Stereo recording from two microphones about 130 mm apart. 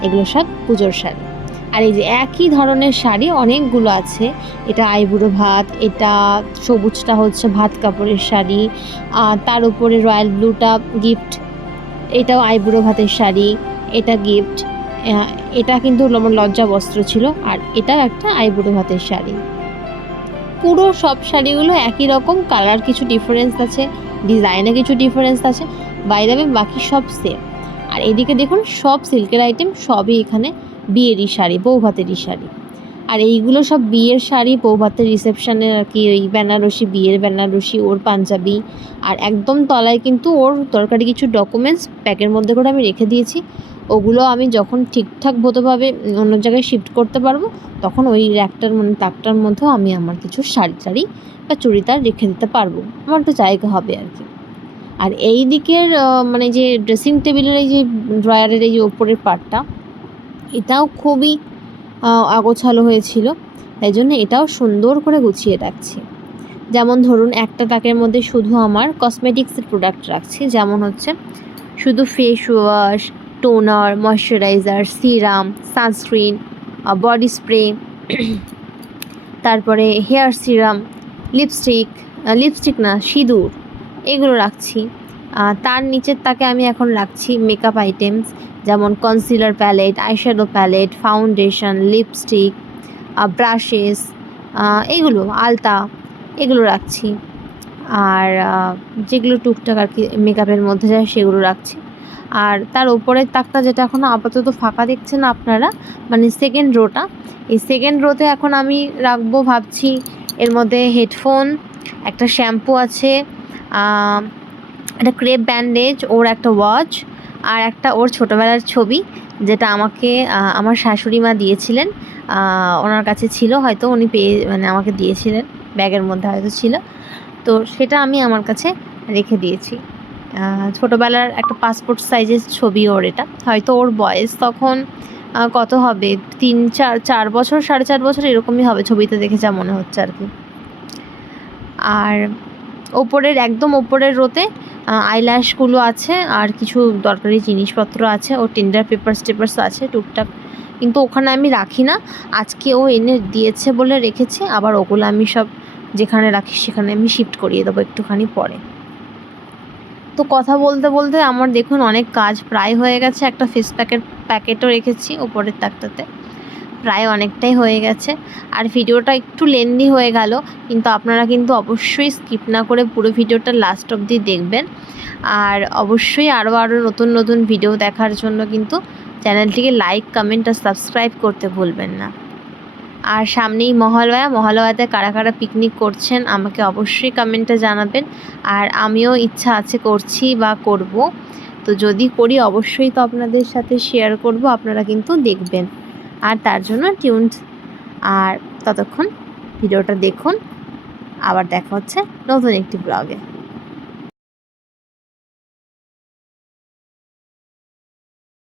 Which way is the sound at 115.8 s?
15° right (ahead or behind).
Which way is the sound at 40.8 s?
55° right (ahead or behind).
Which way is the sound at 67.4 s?
40° right (ahead or behind).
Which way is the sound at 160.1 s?
25° right (ahead or behind).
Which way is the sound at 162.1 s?
15° right (ahead or behind).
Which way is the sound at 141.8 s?
20° right (ahead or behind).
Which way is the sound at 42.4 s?
40° right (ahead or behind).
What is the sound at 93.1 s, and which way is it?
A woman's voice, 20° right (ahead or behind).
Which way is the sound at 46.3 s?
40° right (ahead or behind).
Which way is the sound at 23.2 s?
45° right (ahead or behind).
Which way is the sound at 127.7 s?
30° right (ahead or behind).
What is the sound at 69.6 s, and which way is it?
Speech, 40° right (ahead or behind).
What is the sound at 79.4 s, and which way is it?
A woman's voice, 15° right (ahead or behind).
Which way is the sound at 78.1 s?
5° right (ahead or behind).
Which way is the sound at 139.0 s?
15° right (ahead or behind).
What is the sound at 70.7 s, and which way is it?
A woman's voice, 15° right (ahead or behind).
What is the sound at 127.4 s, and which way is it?
Speech, 10° right (ahead or behind).